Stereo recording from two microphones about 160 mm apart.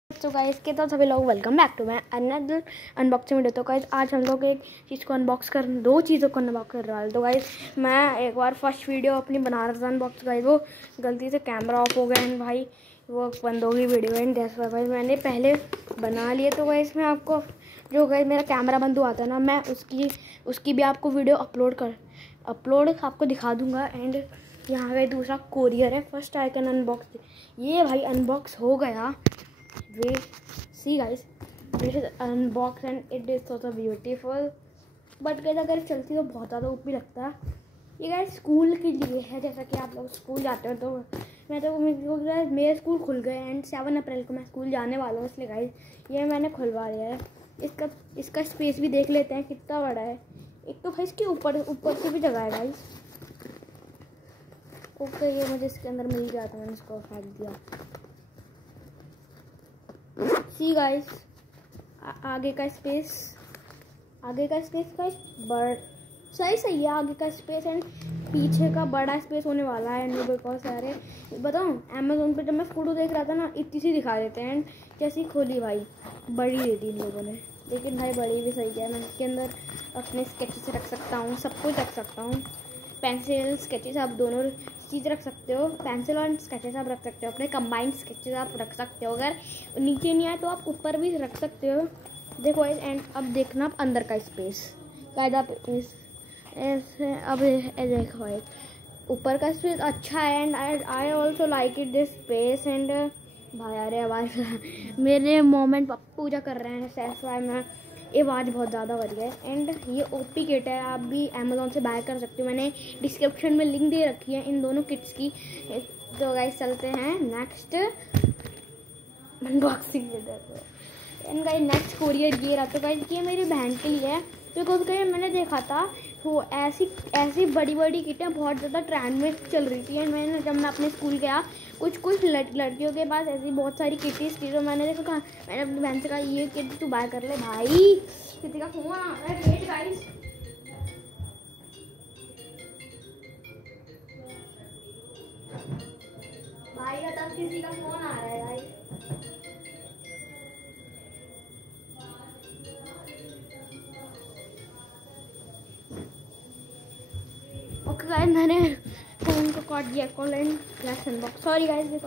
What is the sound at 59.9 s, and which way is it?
Zipper, 20° left (ahead or behind).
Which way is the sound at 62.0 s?
15° left (ahead or behind).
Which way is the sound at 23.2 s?
5° left (ahead or behind).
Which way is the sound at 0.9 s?
25° right (ahead or behind).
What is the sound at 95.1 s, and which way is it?
A woman's voice, 30° right (ahead or behind).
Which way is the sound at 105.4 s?
15° right (ahead or behind).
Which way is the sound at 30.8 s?
25° left (ahead or behind).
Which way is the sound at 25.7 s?
20° right (ahead or behind).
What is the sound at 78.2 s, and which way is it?
A woman's voice, 20° left (ahead or behind).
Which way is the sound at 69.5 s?
15° left (ahead or behind).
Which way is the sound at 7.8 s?
15° left (ahead or behind).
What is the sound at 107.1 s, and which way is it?
Speech, 15° left (ahead or behind).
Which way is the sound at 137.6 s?
5° right (ahead or behind).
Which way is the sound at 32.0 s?
Centre (ahead or behind).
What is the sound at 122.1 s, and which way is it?
A woman's voice, 15° left (ahead or behind).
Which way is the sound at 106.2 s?
Centre (ahead or behind).